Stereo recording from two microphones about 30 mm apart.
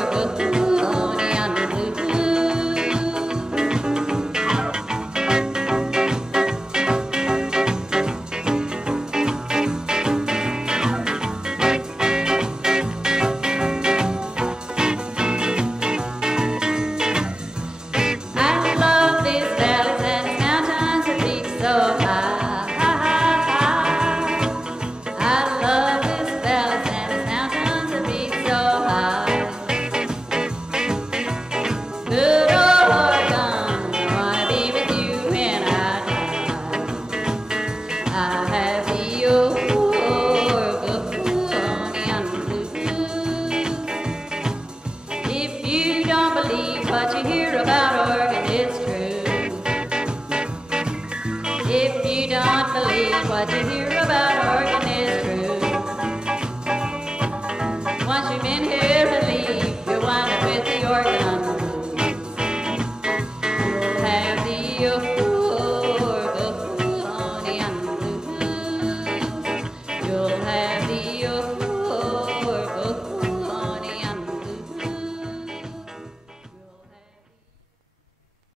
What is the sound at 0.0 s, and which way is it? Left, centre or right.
Music, right.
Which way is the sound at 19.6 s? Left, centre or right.
Right.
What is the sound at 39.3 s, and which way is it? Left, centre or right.
Music, right.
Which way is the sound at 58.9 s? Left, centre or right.
Right.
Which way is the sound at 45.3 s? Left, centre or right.
Right.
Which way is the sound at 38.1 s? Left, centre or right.
Right.